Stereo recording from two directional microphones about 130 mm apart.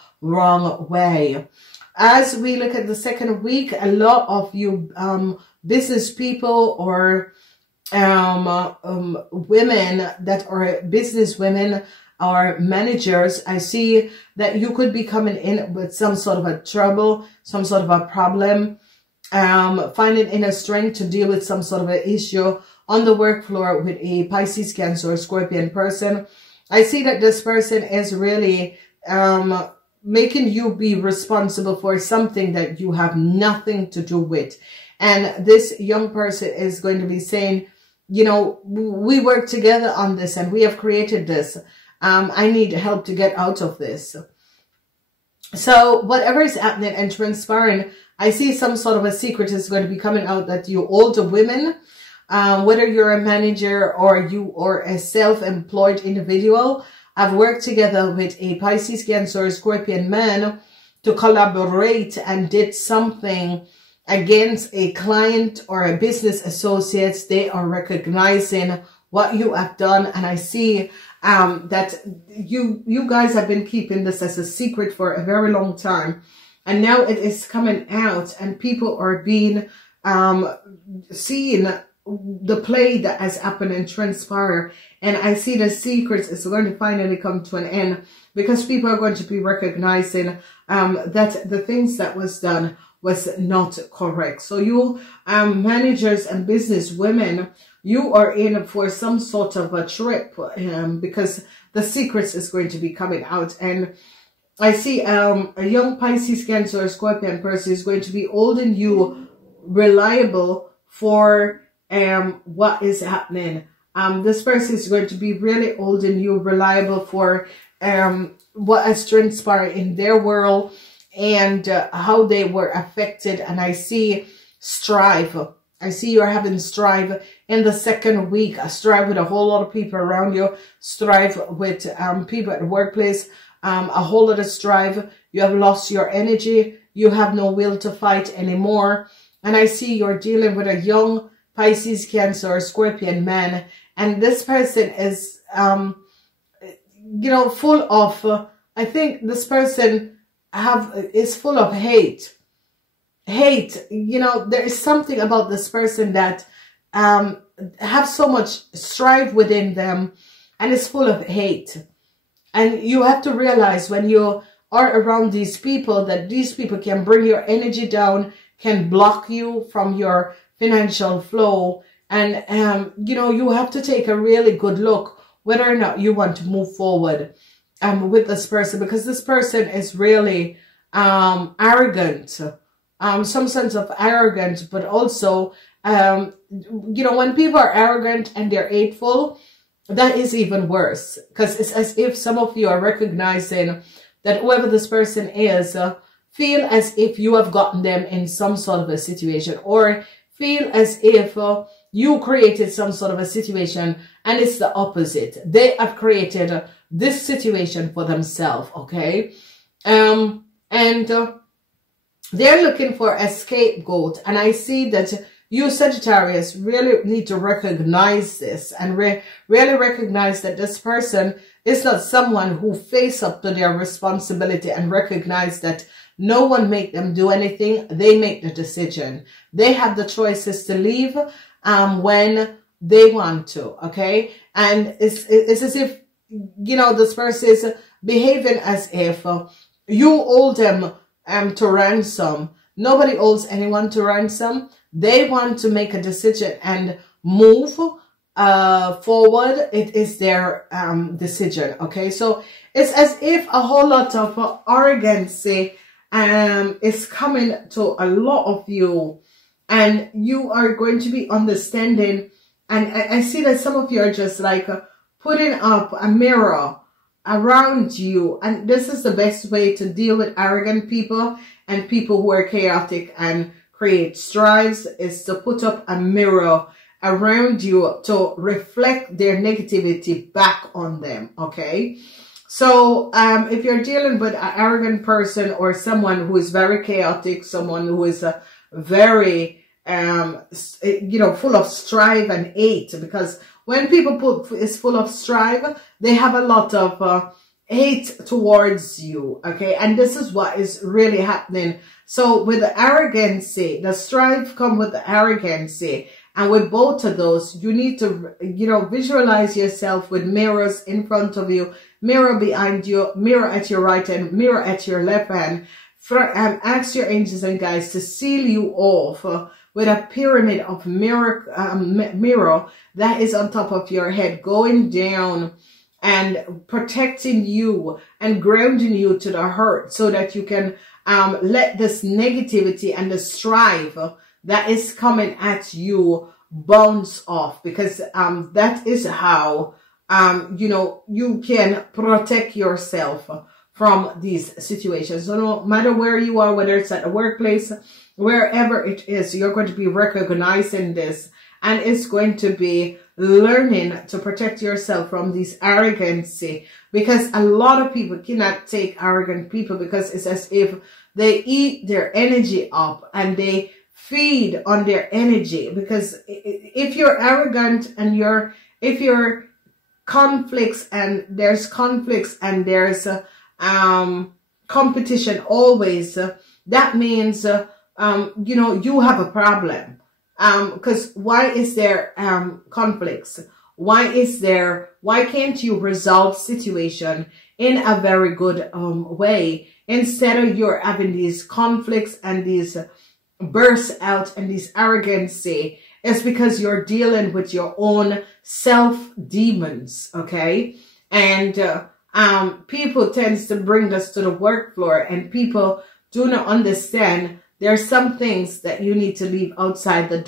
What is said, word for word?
wrong way. As we look at the second week, a lot of you um, business people or um, uh, um, women that are business women or managers, I see that you could be coming in with some sort of a trouble, some sort of a problem, um, finding inner strength to deal with some sort of an issue on the work floor with a Pisces, Cancer, or Scorpion person. I see that this person is really um, making you be responsible for something that you have nothing to do with. And this young person is going to be saying, you know, we work together on this and we have created this. Um, I need help to get out of this. So whatever is happening and transpiring, I see some sort of a secret is going to be coming out that you older women, um, whether you're a manager or you are a self-employed individual, have worked together with a Pisces, Cancer, or Scorpion man to collaborate and did something against a client or a business associate. They are recognizing what you have done. And I see um, that you, you guys have been keeping this as a secret for a very long time. And now it is coming out and people are being, um, seeing the play that has happened and transpire. And I see the secrets is going to finally come to an end because people are going to be recognizing, um, that the things that was done was not correct. So you, um, managers and business women, you are in for some sort of a trip, um, because the secrets is going to be coming out. And I see, um, a young Pisces, Cancer, or Scorpion person is going to be holding you reliable for, um, what is happening. Um, this person is going to be really holding you reliable for, um, what has transpired in their world and uh, how they were affected. And I see strife. I see you're having strife in the second week. A strife with a whole lot of people around you. Strife with um, people at the workplace. Um, a whole lot of strife. You have lost your energy. You have no will to fight anymore. And I see you're dealing with a young Pisces, Cancer, or Scorpion man. And this person is, um, you know, full of, uh, I think this person have is full of hate. Hate, you know, there is something about this person that um, have so much strife within them and is full of hate. And you have to realize when you are around these people that these people can bring your energy down, can block you from your financial flow. And, um, you know, you have to take a really good look whether or not you want to move forward um, with this person, because this person is really um, arrogant. Um, some sense of arrogance, but also, um, you know, when people are arrogant and they're hateful, that is even worse. Because it's as if some of you are recognizing that whoever this person is, uh, feel as if you have gotten them in some sort of a situation, or feel as if uh, you created some sort of a situation and it's the opposite. They have created uh, this situation for themselves, okay? Um, and... Uh, they're looking for a scapegoat. And I see that you, Sagittarius, really need to recognize this and re really recognize that this person is not someone who face up to their responsibility and recognize that no one make them do anything. They make the decision. They have the choices to leave um, when they want to, okay? And it's, it's as if, you know, this person is behaving as if uh, you owe them um, to ransom. Nobody owes anyone to ransom. They want to make a decision and move uh, forward. It is their um, decision, okay? So it's as if a whole lot of uh, arrogancy um, is coming to a lot of you, and you are going to be understanding. And I, I see that some of you are just like uh, putting up a mirror around you. And this is the best way to deal with arrogant people and people who are chaotic and create strides, is to put up a mirror around you to reflect their negativity back on them, okay? So um, if you're dealing with an arrogant person or someone who is very chaotic, someone who is uh, very, um, you know, full of strife and hate, because when people put, is full of strife, they have a lot of uh, hate towards you, okay? And this is what is really happening. So with the arrogancy, the strife come with the arrogancy. And with both of those, you need to, you know, visualize yourself with mirrors in front of you, mirror behind you, mirror at your right hand, mirror at your left hand. For, um, ask your angels and guides to seal you off uh, with a pyramid of mirror, um, mirror that is on top of your head, going down and protecting you and grounding you to the hurt, so that you can um, let this negativity and the strife that is coming at you bounce off, because um, that is how, um, you know, you can protect yourself from these situations. So no matter where you are, whether it's at a workplace, wherever it is, you're going to be recognizing this, and it's going to be learning to protect yourself from this arrogancy, because a lot of people cannot take arrogant people, because it's as if they eat their energy up and they feed on their energy. Because if you're arrogant and you're, if you're conflicts and there's conflicts and there's uh, um, competition always, uh, that means, uh, um, you know, you have a problem. Um, because why is there um, conflicts? Why is there, why can't you resolve situation in a very good um, way, instead of you're having these conflicts and these bursts out and this arrogancy? It's because you're dealing with your own self demons, okay? And uh, um, people tends to bring this to the work floor, and people do not understand there's some things that you need to leave outside the door.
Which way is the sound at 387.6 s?
35° left (ahead or behind).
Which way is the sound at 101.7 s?
35° left (ahead or behind).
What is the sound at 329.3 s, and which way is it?
Speech, 35° left (ahead or behind).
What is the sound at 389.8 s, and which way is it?
Speech, 35° left (ahead or behind).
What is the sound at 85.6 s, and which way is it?
Speech, 35° left (ahead or behind).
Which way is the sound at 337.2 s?
35° left (ahead or behind).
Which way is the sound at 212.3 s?
30° left (ahead or behind).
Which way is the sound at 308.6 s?
35° left (ahead or behind).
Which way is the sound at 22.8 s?
30° left (ahead or behind).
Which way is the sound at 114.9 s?
40° left (ahead or behind).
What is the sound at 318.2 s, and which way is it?
Speech, 30° left (ahead or behind).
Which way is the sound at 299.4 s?
35° left (ahead or behind).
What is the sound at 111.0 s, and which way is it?
Speech, 40° left (ahead or behind).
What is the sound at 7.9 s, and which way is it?
Speech, 35° left (ahead or behind).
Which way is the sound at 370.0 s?
35° left (ahead or behind).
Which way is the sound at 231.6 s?
35° left (ahead or behind).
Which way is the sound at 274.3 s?
40° left (ahead or behind).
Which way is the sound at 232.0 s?
35° left (ahead or behind).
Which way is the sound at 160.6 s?
35° left (ahead or behind).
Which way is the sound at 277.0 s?
35° left (ahead or behind).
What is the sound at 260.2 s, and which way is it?
A woman's voice, 40° left (ahead or behind).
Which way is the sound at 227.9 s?
35° left (ahead or behind).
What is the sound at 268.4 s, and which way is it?
A woman's voice, 35° left (ahead or behind).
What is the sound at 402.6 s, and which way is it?
Speech, 40° left (ahead or behind).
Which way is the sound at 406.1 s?
35° left (ahead or behind).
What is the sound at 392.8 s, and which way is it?
Speech, 25° left (ahead or behind).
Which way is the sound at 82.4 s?
35° left (ahead or behind).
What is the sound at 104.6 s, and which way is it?
Speech, 40° left (ahead or behind).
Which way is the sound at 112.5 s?
40° left (ahead or behind).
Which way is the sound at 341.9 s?
35° left (ahead or behind).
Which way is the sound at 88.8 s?
35° left (ahead or behind).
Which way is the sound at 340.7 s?
35° left (ahead or behind).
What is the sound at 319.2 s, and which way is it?
Speech, 35° left (ahead or behind).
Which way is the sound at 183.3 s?
30° left (ahead or behind).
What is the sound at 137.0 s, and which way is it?
Speech, 35° left (ahead or behind).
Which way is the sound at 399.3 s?
35° left (ahead or behind).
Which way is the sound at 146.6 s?
30° left (ahead or behind).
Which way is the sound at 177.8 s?
30° left (ahead or behind).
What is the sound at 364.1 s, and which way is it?
Speech, 35° left (ahead or behind).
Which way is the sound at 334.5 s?
35° left (ahead or behind).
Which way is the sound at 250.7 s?
35° left (ahead or behind).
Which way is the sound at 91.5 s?
40° left (ahead or behind).